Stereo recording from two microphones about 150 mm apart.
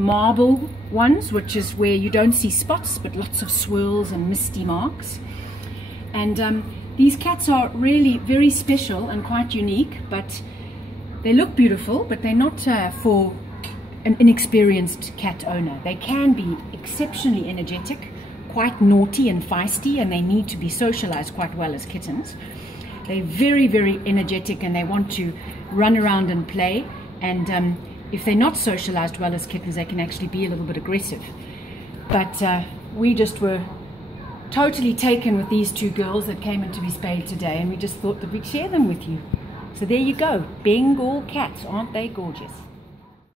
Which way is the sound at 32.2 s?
50° left (ahead or behind).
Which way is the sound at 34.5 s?
35° left (ahead or behind).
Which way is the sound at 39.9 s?
40° left (ahead or behind).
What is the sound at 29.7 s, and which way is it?
Speech, 80° left.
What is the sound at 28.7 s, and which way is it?
A woman's voice, 80° left.